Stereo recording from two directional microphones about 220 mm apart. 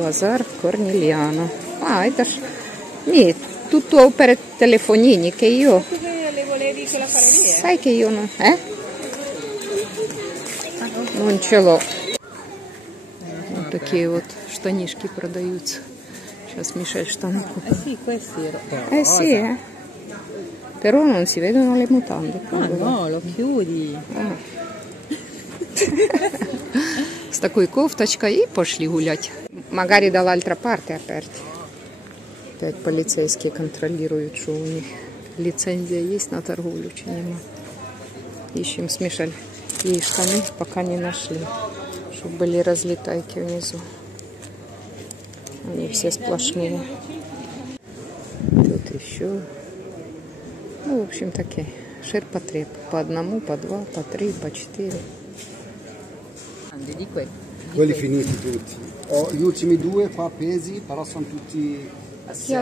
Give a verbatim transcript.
Bazar Cornigliano. Ah, è da... Mi, tutto per telefonini che io... Le volevi che la farevi? Sai che io non... Eh? Non ce l'ho. Вот такие вот штанишки продаются. Сейчас Michelle штаны купит. Eh sì, questi erano. Eh sì, eh. Però non si vedono le mutande. Ah no, lo chiudi. Ah. С такой кофточкой и пошли гулять. Magari dall'altra parte aperti. Опять полицейские контролируют, что у них лицензия есть на торговлю, чи нема. Ищем с Мишель ей штаны, пока не нашли, чтобы были разлетайки внизу. Они все сплошные. Тут еще, ну, в общем, такие ширпотреб. По одному, по два, по три, по четыре. Quelli finiti tutti. Ho gli ultimi due qua appesi, però sono tutti...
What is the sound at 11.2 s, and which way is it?
A woman's voice, 15° right (ahead or behind).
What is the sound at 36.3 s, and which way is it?
Speech, 5° left (ahead or behind).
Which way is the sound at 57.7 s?
35° right (ahead or behind).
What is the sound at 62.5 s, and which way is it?
Speech, centre (ahead or behind).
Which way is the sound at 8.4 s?
15° right (ahead or behind).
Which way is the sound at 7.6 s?
Centre (ahead or behind).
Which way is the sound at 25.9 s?
10° right (ahead or behind).